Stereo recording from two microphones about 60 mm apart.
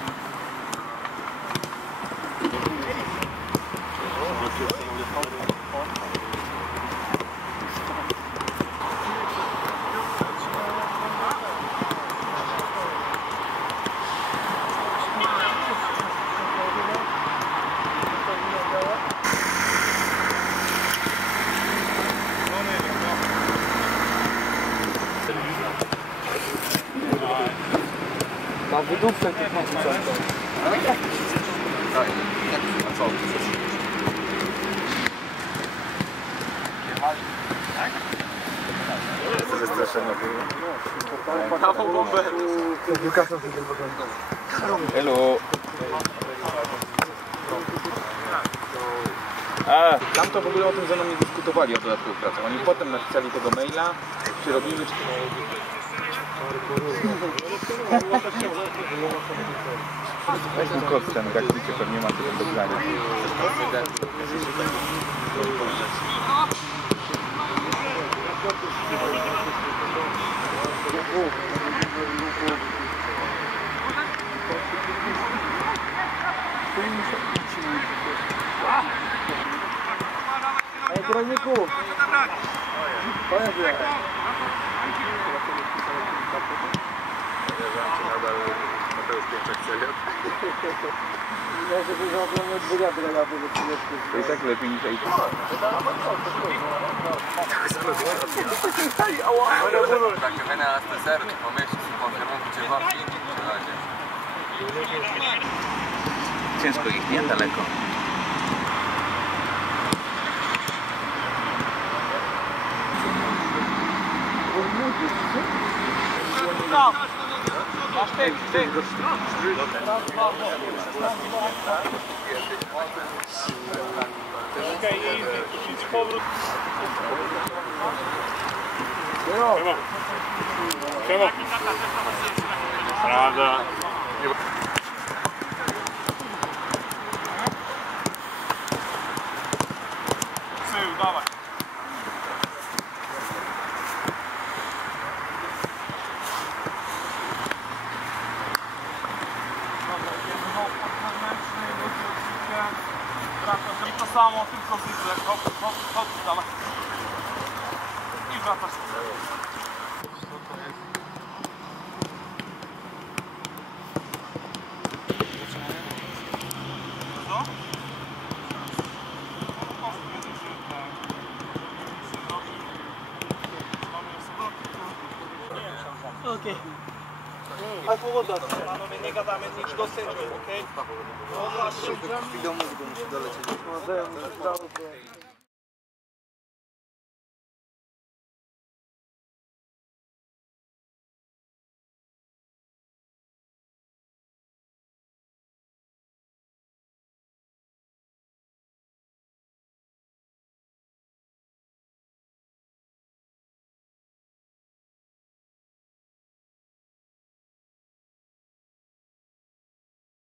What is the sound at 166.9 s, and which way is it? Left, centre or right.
Vehicle, centre.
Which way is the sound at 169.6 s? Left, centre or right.
Centre.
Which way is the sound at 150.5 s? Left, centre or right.
Centre.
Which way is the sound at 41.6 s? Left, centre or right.
Centre.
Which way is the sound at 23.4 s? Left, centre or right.
Centre.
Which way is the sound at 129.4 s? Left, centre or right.
Centre.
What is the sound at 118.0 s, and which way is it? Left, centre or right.
Speech, centre.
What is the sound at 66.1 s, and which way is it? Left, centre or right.
Speech, centre.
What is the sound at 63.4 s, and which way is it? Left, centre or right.
Speech, centre.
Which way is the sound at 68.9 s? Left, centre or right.
Centre.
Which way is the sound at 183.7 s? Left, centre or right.
Centre.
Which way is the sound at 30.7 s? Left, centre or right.
Centre.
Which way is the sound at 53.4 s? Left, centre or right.
Centre.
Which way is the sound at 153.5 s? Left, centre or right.
Centre.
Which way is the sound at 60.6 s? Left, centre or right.
Centre.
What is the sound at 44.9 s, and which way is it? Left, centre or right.
Speech, left.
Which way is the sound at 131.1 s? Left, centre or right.
Centre.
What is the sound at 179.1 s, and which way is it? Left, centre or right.
Speech, centre.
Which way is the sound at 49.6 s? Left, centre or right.
Centre.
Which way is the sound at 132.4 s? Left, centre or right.
Centre.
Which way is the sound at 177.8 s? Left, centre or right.
Centre.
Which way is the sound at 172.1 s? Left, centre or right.
Centre.